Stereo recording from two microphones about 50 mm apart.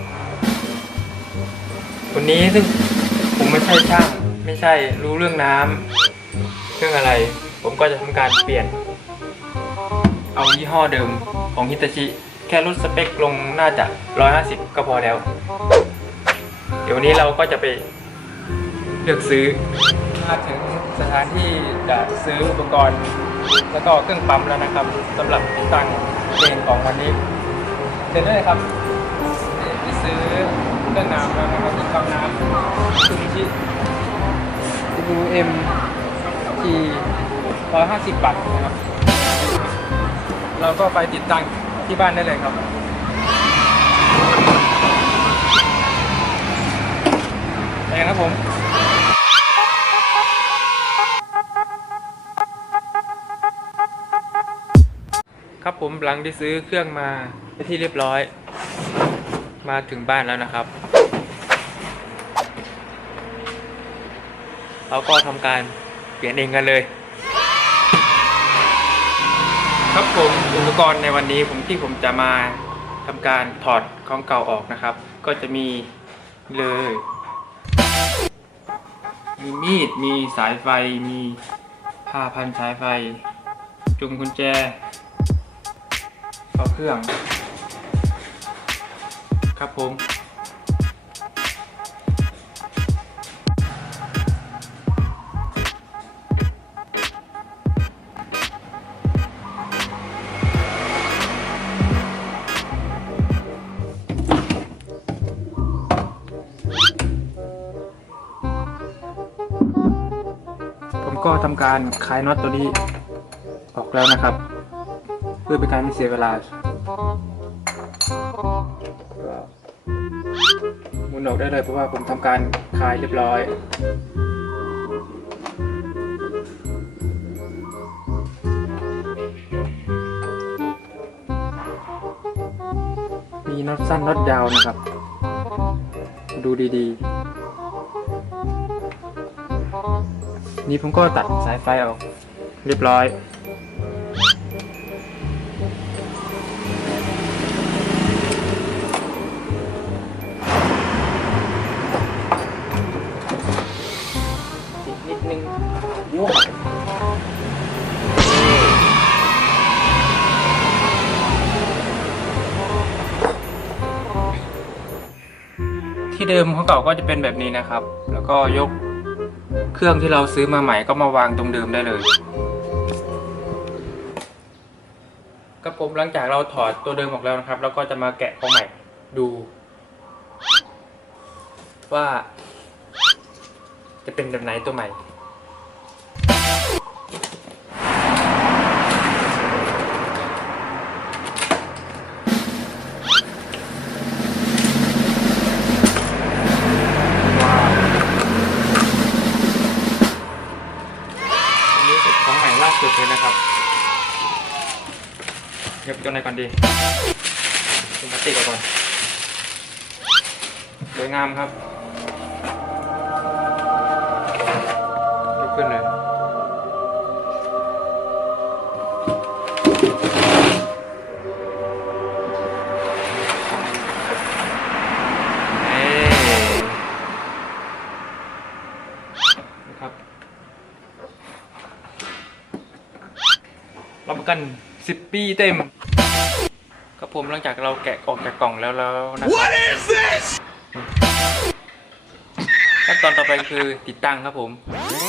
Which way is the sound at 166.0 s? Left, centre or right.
Centre.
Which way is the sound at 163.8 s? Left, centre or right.
Centre.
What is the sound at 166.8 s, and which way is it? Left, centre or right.
Speech, centre.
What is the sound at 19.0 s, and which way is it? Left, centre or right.
Speech, centre.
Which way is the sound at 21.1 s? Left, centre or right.
Left.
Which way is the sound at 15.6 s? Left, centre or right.
Centre.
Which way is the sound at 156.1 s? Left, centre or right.
Centre.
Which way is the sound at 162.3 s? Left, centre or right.
Centre.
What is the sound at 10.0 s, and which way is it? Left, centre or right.
Speech, centre.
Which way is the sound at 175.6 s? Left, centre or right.
Centre.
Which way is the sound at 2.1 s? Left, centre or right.
Centre.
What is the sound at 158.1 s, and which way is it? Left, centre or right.
Music, centre.